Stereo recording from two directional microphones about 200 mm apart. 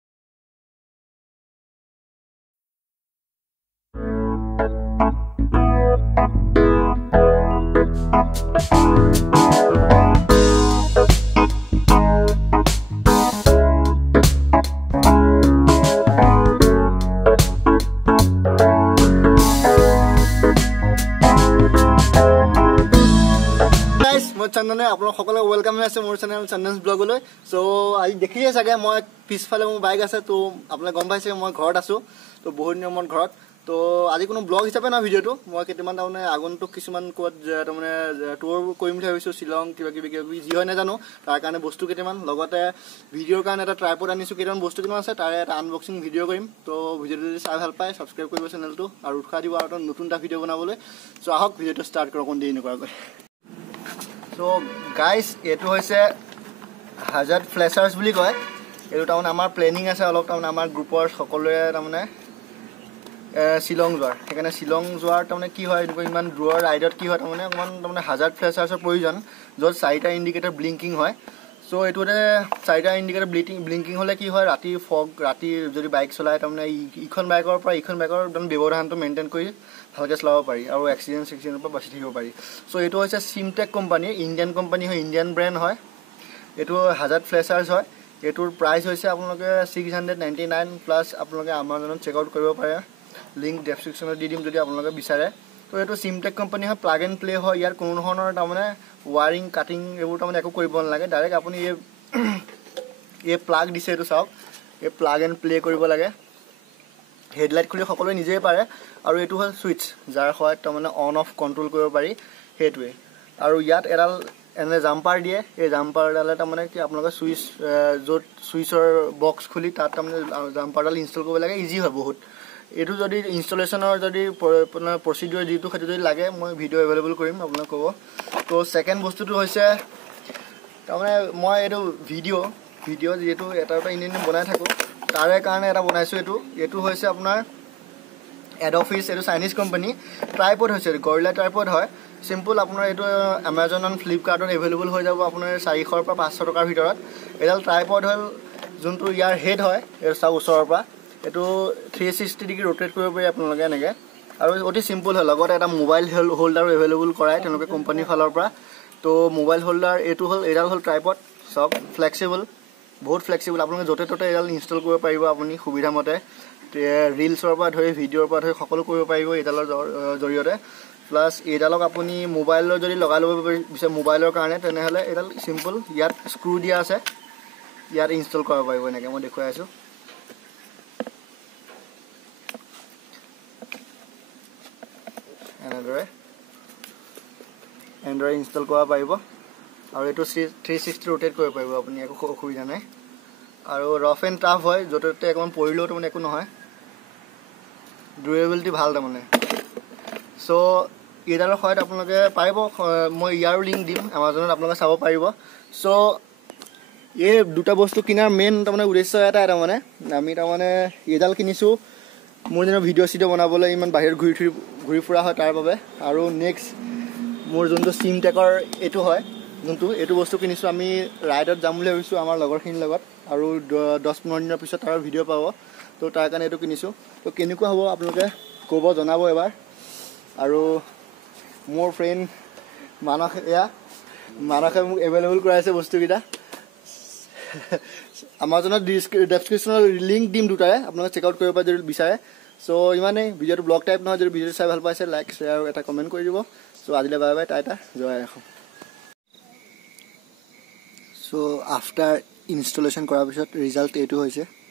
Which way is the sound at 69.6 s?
Centre (ahead or behind).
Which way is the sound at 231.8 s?
10° left (ahead or behind).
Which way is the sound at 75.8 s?
Centre (ahead or behind).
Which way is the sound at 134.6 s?
10° left (ahead or behind).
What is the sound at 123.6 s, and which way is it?
A man's voice, centre (ahead or behind).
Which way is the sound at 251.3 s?
20° right (ahead or behind).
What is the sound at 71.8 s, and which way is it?
Speech, centre (ahead or behind).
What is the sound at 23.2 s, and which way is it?
Music, 5° left (ahead or behind).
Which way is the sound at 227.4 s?
15° right (ahead or behind).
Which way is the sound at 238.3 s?
10° left (ahead or behind).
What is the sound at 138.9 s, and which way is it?
A man's voice, 5° right (ahead or behind).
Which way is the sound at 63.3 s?
Centre (ahead or behind).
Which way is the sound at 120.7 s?
5° right (ahead or behind).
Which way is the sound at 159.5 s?
Centre (ahead or behind).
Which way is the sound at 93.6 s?
Centre (ahead or behind).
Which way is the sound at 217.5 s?
30° right (ahead or behind).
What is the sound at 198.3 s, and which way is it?
Speech, 10° right (ahead or behind).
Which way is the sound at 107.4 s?
5° left (ahead or behind).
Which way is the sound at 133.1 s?
10° right (ahead or behind).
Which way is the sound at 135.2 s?
5° right (ahead or behind).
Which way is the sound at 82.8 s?
Centre (ahead or behind).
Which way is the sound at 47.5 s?
Centre (ahead or behind).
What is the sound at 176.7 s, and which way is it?
Speech, centre (ahead or behind).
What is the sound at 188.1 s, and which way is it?
Speech, 5° left (ahead or behind).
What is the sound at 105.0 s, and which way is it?
Speech, centre (ahead or behind).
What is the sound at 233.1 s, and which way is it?
Speech, 20° left (ahead or behind).